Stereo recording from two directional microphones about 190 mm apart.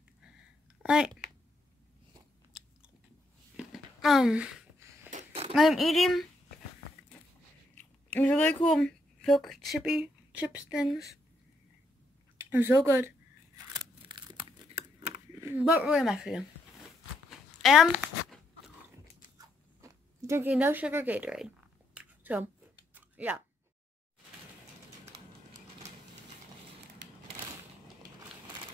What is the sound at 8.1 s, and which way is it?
Speech, 5° left (ahead or behind).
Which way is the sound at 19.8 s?
15° right (ahead or behind).